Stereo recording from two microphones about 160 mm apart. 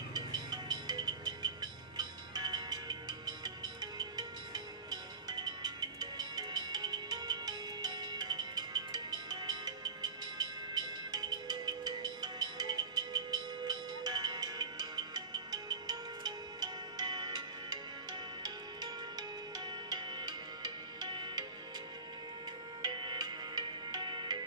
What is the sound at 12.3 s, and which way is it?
Music, 25° right (ahead or behind).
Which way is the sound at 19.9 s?
25° right (ahead or behind).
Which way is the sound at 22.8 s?
25° right (ahead or behind).